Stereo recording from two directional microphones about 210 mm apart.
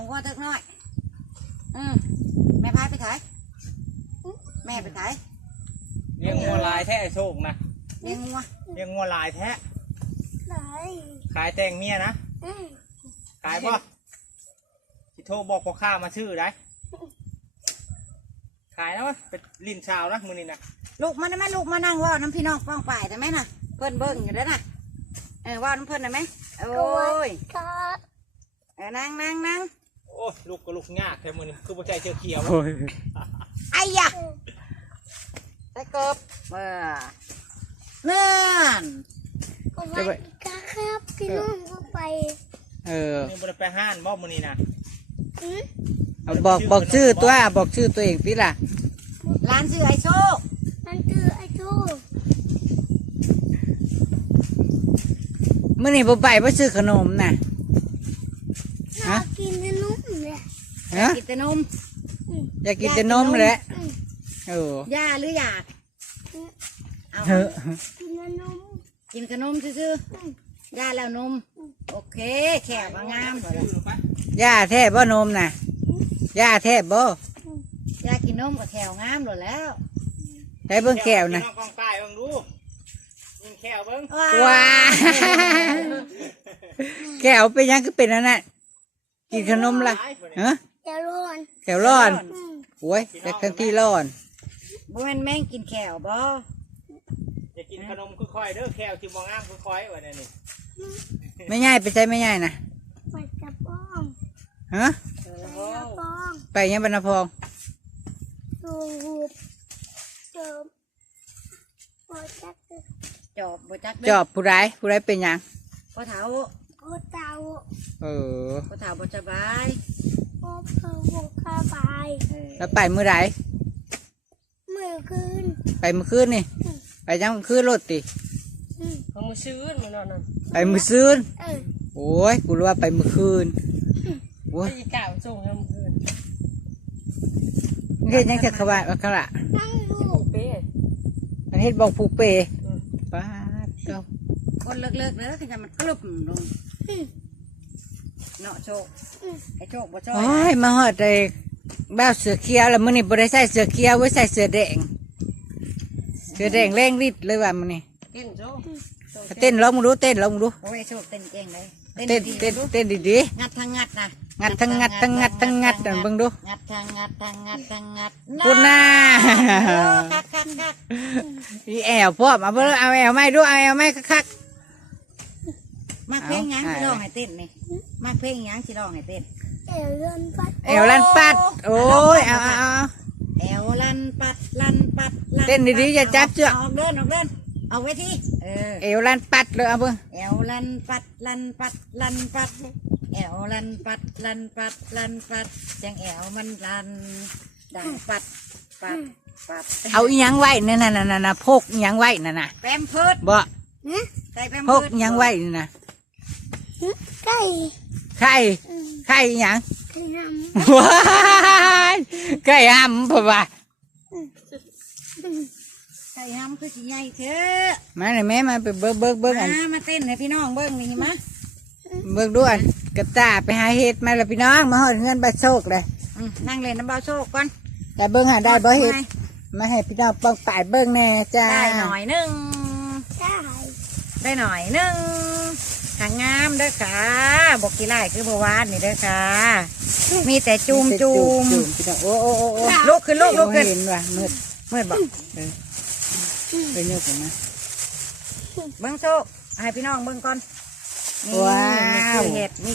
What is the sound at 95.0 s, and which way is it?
A man's voice, 35° right (ahead or behind).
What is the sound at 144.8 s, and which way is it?
Speech, 55° right (ahead or behind).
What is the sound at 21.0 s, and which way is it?
A man's voice, 15° right (ahead or behind).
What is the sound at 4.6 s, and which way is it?
A man's voice, 15° right (ahead or behind).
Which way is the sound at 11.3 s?
40° left (ahead or behind).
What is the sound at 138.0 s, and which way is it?
Speech, 10° left (ahead or behind).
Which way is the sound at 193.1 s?
40° right (ahead or behind).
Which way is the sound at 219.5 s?
50° right (ahead or behind).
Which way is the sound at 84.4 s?
5° left (ahead or behind).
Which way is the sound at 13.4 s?
40° left (ahead or behind).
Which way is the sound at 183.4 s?
35° right (ahead or behind).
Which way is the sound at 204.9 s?
Centre (ahead or behind).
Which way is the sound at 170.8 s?
5° right (ahead or behind).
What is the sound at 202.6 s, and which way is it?
Speech, 40° right (ahead or behind).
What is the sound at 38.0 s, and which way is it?
Speech, 15° right (ahead or behind).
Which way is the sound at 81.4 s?
35° right (ahead or behind).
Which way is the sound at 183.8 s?
30° right (ahead or behind).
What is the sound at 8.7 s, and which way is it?
Speech, 40° left (ahead or behind).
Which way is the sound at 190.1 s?
35° right (ahead or behind).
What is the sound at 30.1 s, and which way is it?
Speech, 30° left (ahead or behind).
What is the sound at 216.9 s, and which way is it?
Speech, 30° right (ahead or behind).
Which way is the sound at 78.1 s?
40° right (ahead or behind).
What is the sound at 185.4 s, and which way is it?
Speech, centre (ahead or behind).